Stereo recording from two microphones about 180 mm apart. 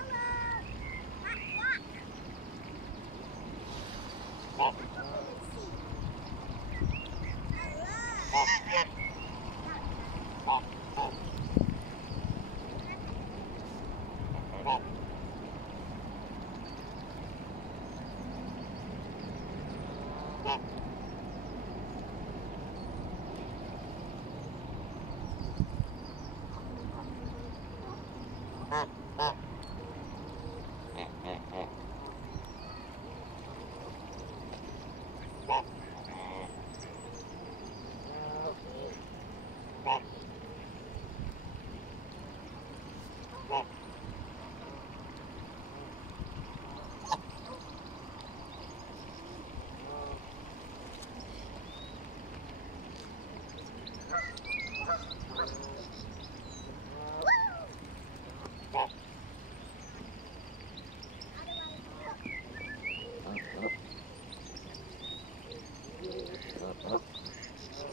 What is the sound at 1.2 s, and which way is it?
Vehicle, 65° left (ahead or behind).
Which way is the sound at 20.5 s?
15° left (ahead or behind).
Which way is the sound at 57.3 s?
75° left (ahead or behind).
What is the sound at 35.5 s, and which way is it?
Quack, 15° left (ahead or behind).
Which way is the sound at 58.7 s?
15° left (ahead or behind).